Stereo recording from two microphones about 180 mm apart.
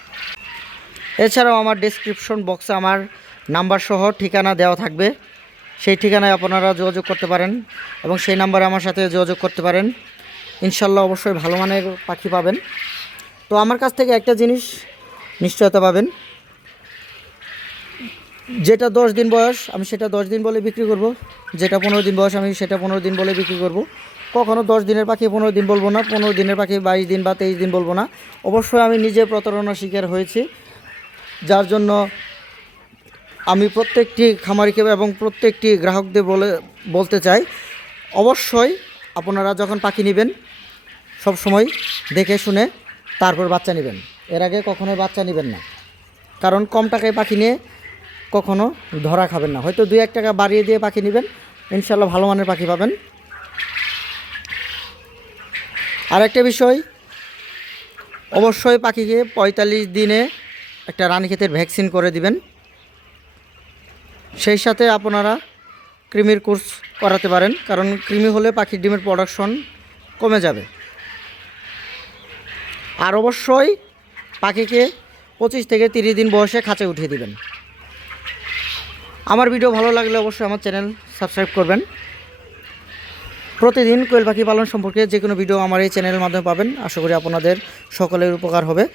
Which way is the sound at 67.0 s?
5° left (ahead or behind).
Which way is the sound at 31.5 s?
Centre (ahead or behind).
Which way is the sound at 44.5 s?
25° right (ahead or behind).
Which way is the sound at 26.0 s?
20° right (ahead or behind).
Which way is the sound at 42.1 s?
Centre (ahead or behind).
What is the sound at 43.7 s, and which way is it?
Speech, 20° right (ahead or behind).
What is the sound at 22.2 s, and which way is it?
Speech, centre (ahead or behind).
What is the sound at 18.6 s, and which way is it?
Speech, centre (ahead or behind).